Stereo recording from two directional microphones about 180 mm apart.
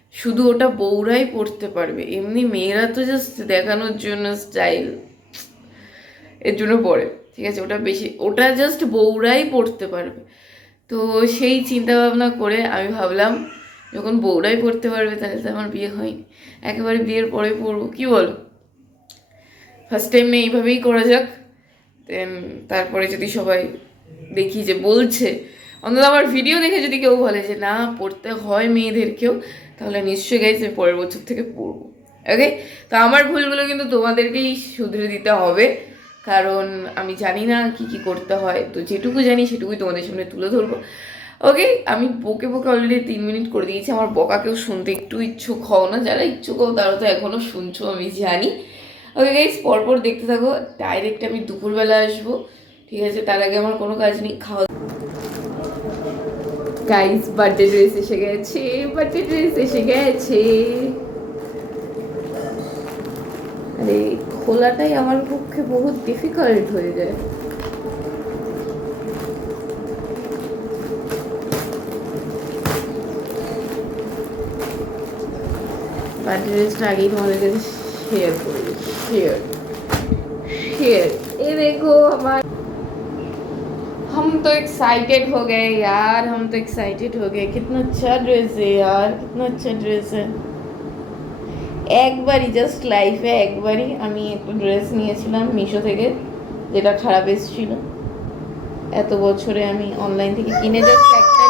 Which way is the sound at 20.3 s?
5° right (ahead or behind).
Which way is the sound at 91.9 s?
5° right (ahead or behind).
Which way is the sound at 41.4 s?
5° right (ahead or behind).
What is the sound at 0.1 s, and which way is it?
Speech, 5° right (ahead or behind).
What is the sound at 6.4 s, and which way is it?
Speech, 5° right (ahead or behind).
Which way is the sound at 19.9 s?
5° right (ahead or behind).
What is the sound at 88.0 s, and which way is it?
A woman's voice, 5° right (ahead or behind).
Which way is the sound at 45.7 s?
30° right (ahead or behind).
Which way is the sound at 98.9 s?
5° right (ahead or behind).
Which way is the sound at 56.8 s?
Centre (ahead or behind).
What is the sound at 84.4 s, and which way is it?
A woman's voice, centre (ahead or behind).